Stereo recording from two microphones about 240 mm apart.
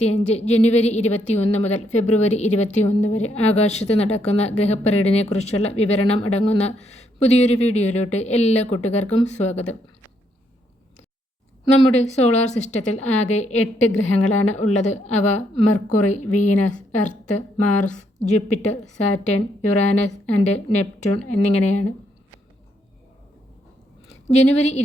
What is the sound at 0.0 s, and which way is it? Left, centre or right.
Speech, left.